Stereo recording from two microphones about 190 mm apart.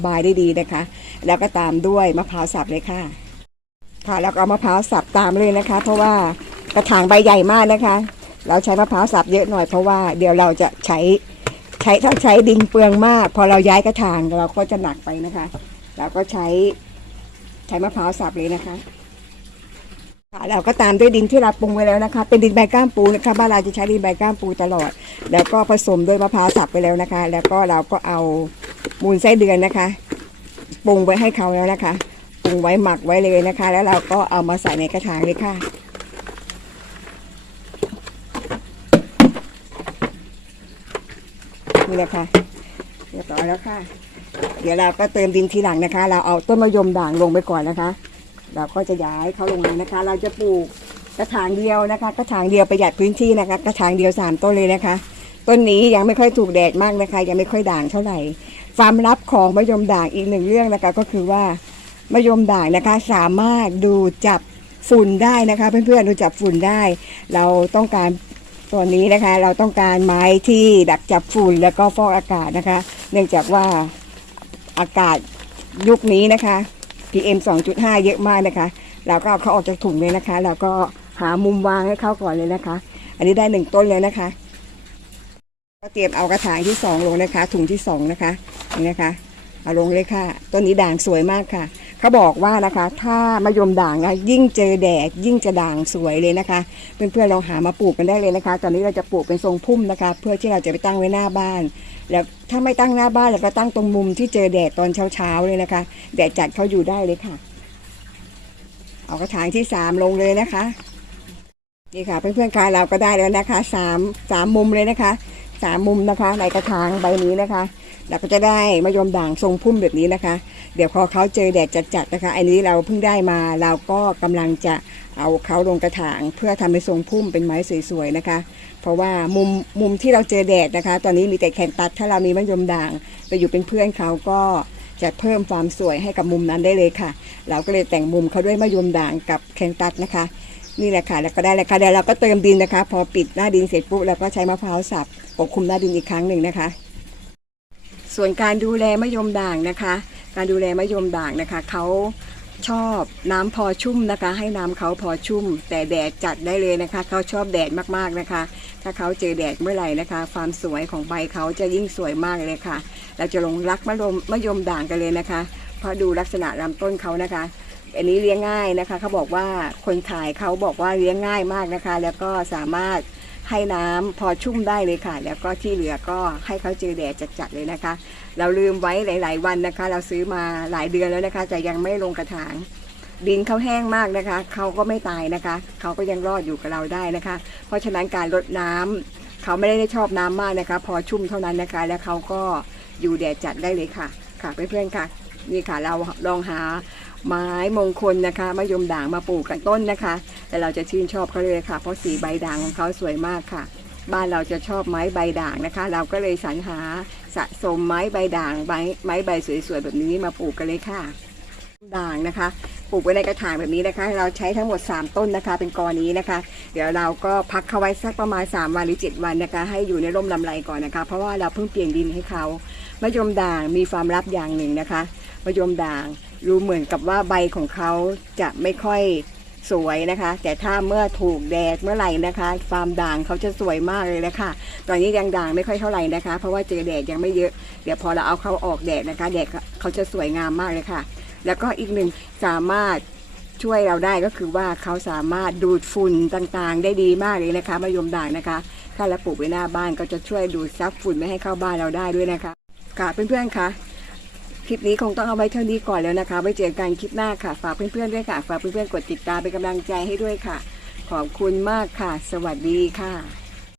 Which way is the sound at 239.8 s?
Centre (ahead or behind).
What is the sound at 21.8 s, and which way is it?
Speech, 15° left (ahead or behind).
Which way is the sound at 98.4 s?
15° left (ahead or behind).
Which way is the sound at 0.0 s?
30° left (ahead or behind).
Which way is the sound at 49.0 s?
45° left (ahead or behind).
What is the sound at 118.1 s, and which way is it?
Speech, 30° left (ahead or behind).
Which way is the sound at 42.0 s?
30° left (ahead or behind).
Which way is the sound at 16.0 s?
30° left (ahead or behind).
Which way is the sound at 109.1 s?
40° left (ahead or behind).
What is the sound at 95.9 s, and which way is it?
Speech, 35° left (ahead or behind).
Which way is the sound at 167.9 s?
Centre (ahead or behind).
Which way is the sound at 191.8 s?
Centre (ahead or behind).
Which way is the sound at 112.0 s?
35° left (ahead or behind).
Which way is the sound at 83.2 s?
30° left (ahead or behind).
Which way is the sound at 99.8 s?
40° left (ahead or behind).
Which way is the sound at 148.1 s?
Centre (ahead or behind).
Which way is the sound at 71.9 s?
35° left (ahead or behind).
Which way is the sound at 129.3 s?
30° left (ahead or behind).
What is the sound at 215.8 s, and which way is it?
Speech, centre (ahead or behind).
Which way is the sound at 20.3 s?
30° left (ahead or behind).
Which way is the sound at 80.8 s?
10° left (ahead or behind).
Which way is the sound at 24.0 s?
35° left (ahead or behind).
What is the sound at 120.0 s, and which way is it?
Speech, 40° left (ahead or behind).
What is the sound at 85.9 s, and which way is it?
Speech, 40° left (ahead or behind).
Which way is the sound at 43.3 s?
50° left (ahead or behind).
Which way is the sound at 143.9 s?
35° left (ahead or behind).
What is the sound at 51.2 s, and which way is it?
Speech, 25° left (ahead or behind).